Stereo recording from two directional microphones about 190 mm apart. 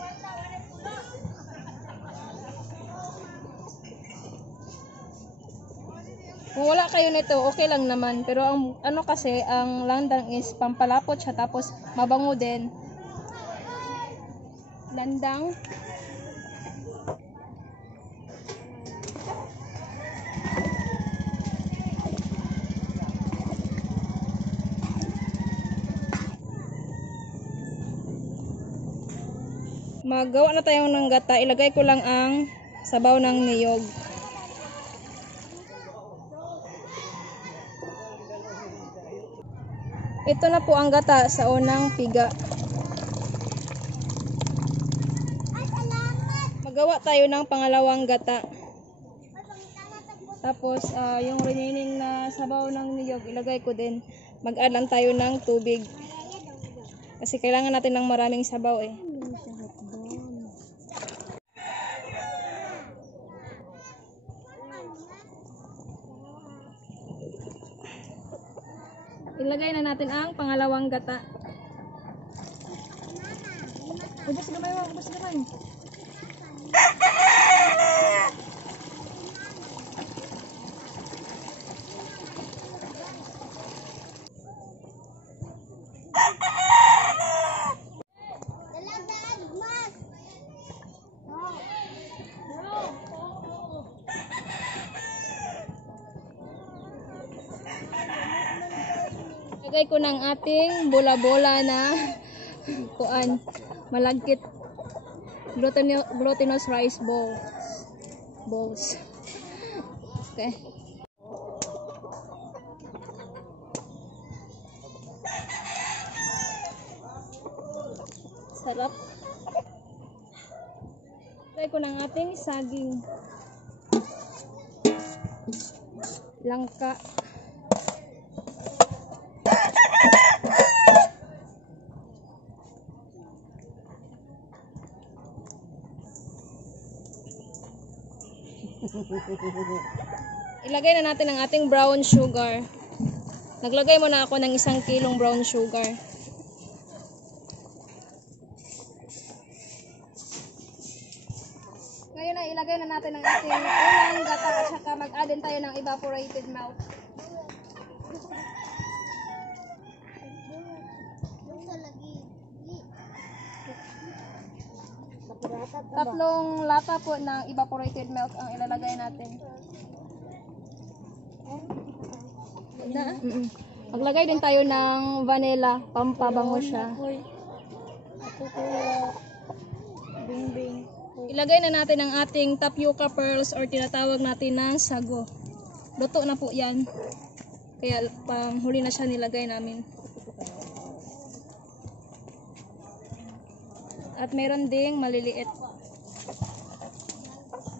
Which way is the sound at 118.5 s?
35° left (ahead or behind).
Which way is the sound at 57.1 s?
35° left (ahead or behind).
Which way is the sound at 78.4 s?
10° left (ahead or behind).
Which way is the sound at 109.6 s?
50° left (ahead or behind).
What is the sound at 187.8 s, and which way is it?
A woman's voice, 50° left (ahead or behind).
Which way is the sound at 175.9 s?
20° right (ahead or behind).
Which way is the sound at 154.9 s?
20° left (ahead or behind).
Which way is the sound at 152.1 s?
15° left (ahead or behind).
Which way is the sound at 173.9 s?
30° right (ahead or behind).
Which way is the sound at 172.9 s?
55° left (ahead or behind).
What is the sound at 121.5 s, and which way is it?
A woman's voice, 35° left (ahead or behind).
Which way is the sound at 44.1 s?
30° left (ahead or behind).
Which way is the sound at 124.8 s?
35° left (ahead or behind).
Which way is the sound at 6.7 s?
25° left (ahead or behind).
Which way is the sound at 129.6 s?
40° right (ahead or behind).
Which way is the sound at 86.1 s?
30° right (ahead or behind).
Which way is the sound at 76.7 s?
50° left (ahead or behind).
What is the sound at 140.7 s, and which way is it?
Speech, 40° left (ahead or behind).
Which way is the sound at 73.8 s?
30° left (ahead or behind).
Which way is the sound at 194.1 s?
50° left (ahead or behind).